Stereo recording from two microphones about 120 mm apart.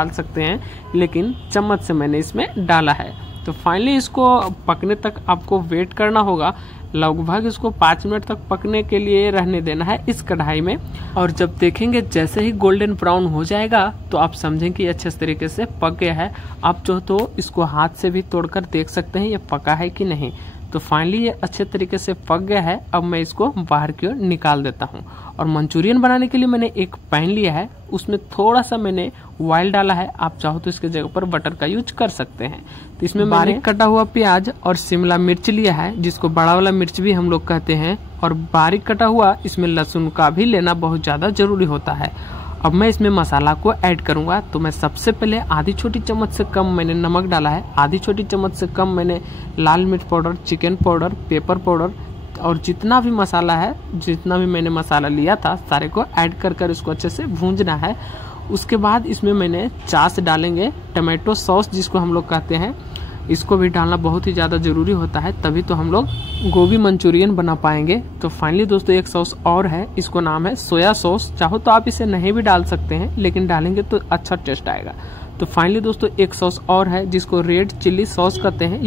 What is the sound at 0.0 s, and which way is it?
Speech, 25° left (ahead or behind).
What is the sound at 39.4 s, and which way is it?
Speech, 20° left (ahead or behind).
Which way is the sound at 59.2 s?
20° left (ahead or behind).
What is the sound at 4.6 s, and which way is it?
Speech, 10° left (ahead or behind).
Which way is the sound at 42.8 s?
15° left (ahead or behind).